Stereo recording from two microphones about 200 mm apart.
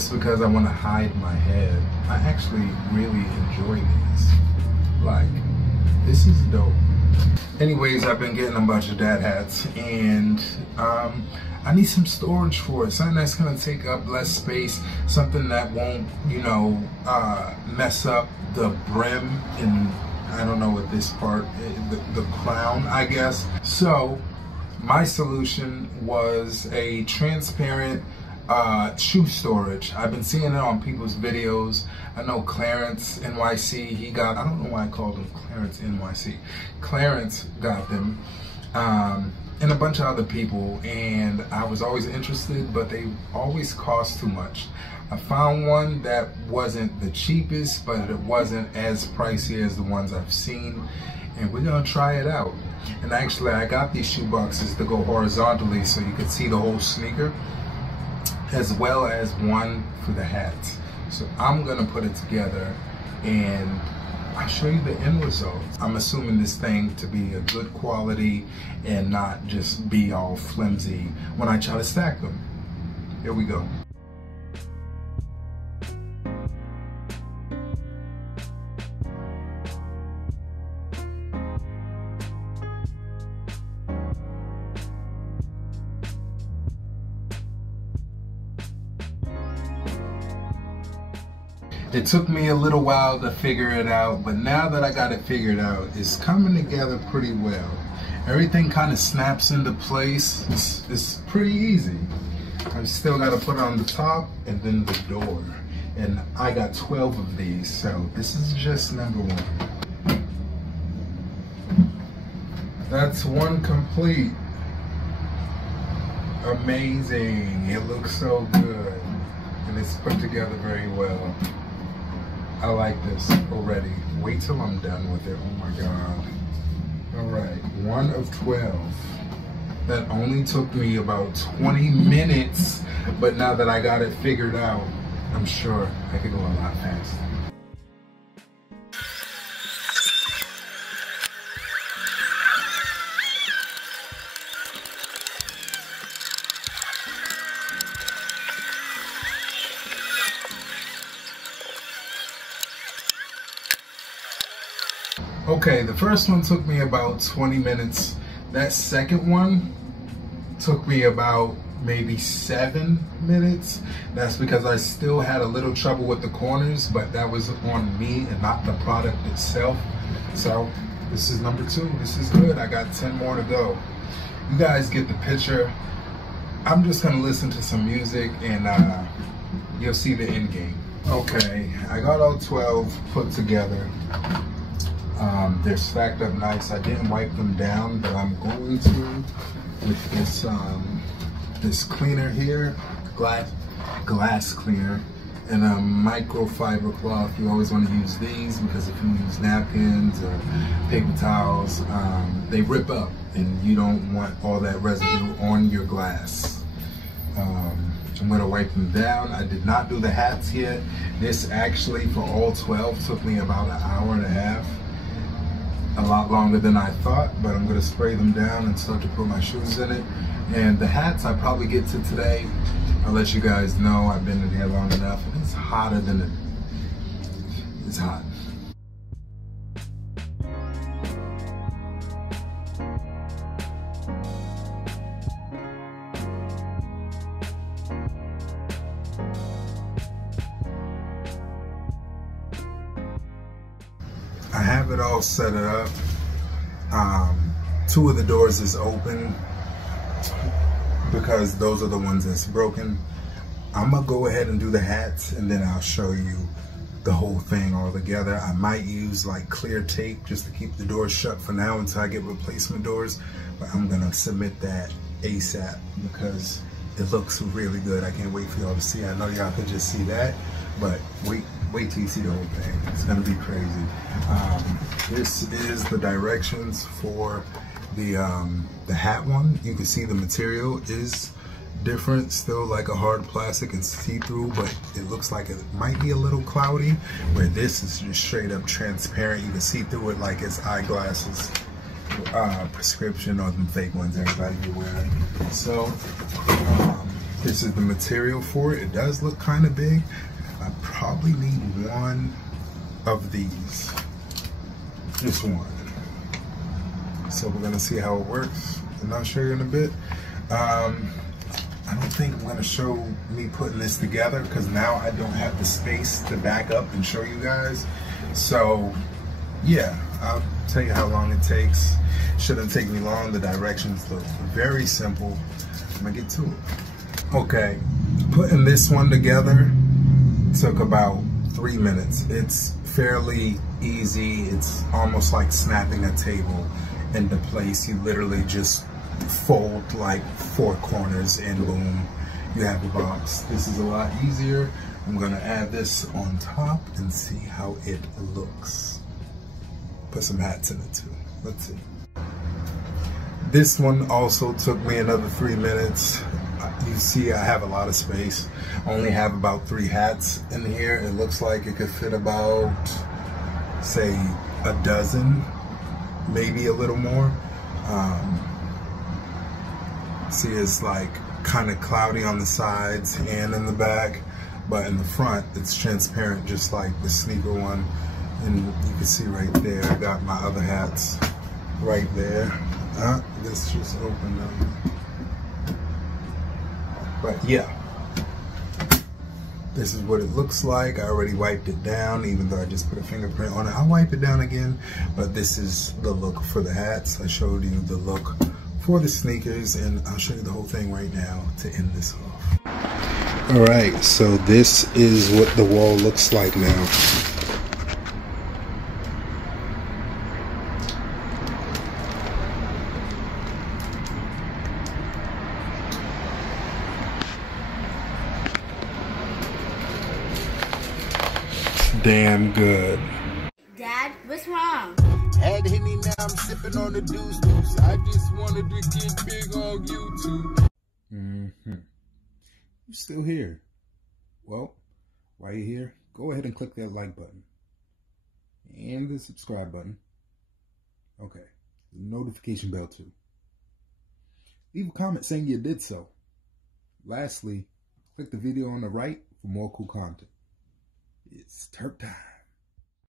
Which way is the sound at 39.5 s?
5° left (ahead or behind).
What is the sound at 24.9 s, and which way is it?
Speech, centre (ahead or behind).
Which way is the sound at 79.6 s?
Centre (ahead or behind).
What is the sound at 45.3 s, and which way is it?
Speech, centre (ahead or behind).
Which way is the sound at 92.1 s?
Centre (ahead or behind).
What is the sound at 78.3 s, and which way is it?
Music, centre (ahead or behind).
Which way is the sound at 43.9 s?
5° right (ahead or behind).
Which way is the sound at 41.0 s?
5° left (ahead or behind).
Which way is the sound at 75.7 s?
Centre (ahead or behind).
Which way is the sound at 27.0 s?
5° left (ahead or behind).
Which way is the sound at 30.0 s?
Centre (ahead or behind).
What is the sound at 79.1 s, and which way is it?
Music, 15° right (ahead or behind).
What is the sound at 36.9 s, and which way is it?
Speech, centre (ahead or behind).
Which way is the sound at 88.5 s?
Centre (ahead or behind).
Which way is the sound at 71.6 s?
Centre (ahead or behind).